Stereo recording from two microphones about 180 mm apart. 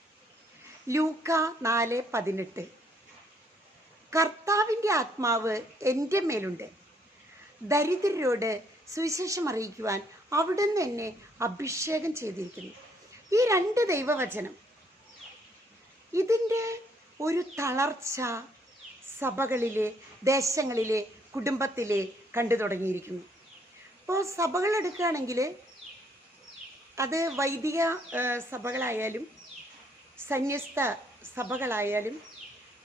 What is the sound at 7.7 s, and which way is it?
A woman's voice, 15° right (ahead or behind).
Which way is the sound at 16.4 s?
15° right (ahead or behind).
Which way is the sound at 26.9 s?
15° right (ahead or behind).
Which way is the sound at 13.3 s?
15° right (ahead or behind).